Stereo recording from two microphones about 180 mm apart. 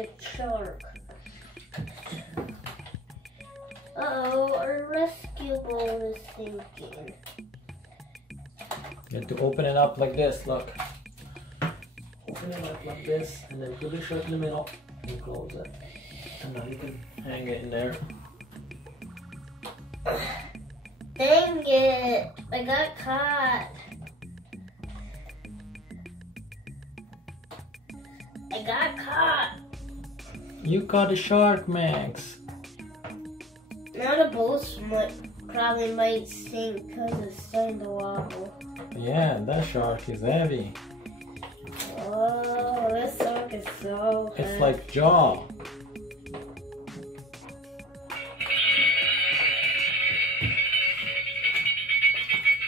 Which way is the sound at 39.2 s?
45° left (ahead or behind).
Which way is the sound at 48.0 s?
Centre (ahead or behind).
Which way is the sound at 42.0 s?
Centre (ahead or behind).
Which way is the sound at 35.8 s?
Centre (ahead or behind).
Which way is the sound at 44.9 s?
50° left (ahead or behind).